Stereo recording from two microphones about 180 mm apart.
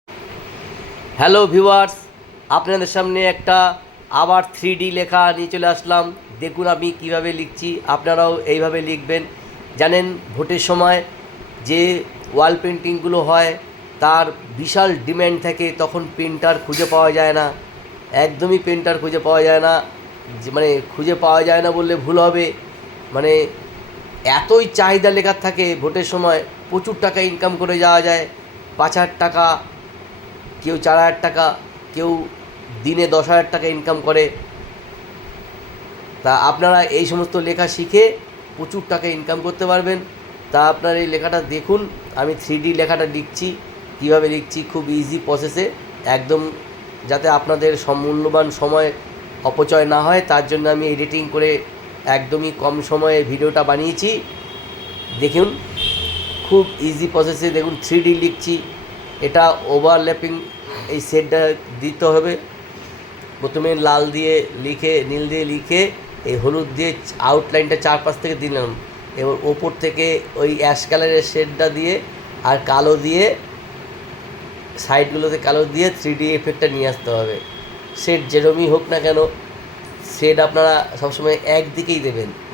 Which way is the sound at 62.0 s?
15° left (ahead or behind).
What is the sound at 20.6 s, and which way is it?
Speech, 15° left (ahead or behind).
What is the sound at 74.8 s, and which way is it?
Speech, 20° left (ahead or behind).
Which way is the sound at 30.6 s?
15° left (ahead or behind).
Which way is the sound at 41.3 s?
15° left (ahead or behind).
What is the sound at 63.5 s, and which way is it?
Speech, 15° left (ahead or behind).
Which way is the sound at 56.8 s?
20° left (ahead or behind).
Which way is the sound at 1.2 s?
5° left (ahead or behind).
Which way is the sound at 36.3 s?
20° left (ahead or behind).